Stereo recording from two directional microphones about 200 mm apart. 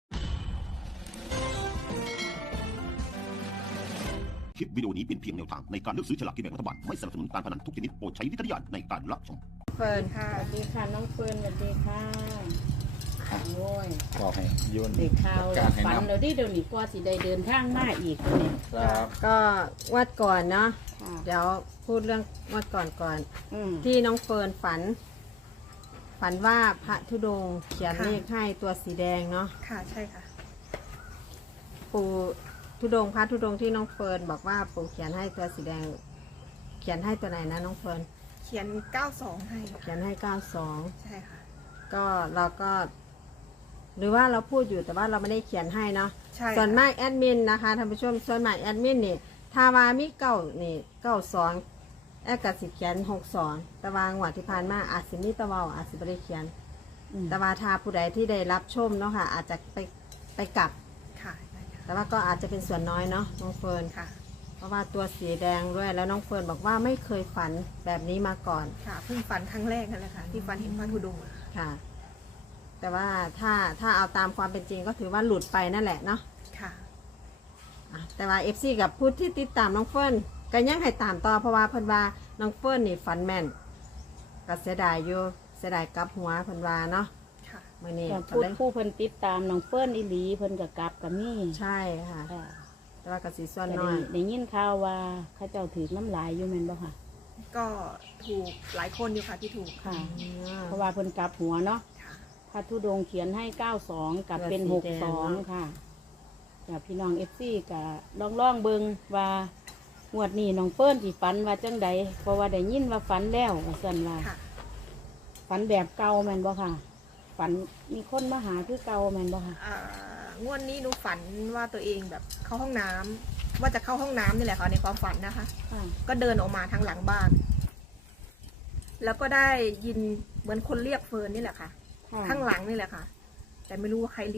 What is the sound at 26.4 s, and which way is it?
Speech, 15° left (ahead or behind).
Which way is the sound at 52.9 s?
10° left (ahead or behind).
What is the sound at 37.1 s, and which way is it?
Speech, 25° left (ahead or behind).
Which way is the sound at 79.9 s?
10° left (ahead or behind).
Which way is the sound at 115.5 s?
35° right (ahead or behind).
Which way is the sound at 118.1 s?
30° right (ahead or behind).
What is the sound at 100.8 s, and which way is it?
Speech, 30° right (ahead or behind).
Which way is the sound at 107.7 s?
30° right (ahead or behind).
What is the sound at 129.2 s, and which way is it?
A woman's voice, 10° left (ahead or behind).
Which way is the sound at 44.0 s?
30° left (ahead or behind).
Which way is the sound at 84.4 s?
20° left (ahead or behind).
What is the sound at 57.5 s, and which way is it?
A woman's voice, 10° left (ahead or behind).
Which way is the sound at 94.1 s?
35° right (ahead or behind).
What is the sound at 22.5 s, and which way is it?
Speech, 15° left (ahead or behind).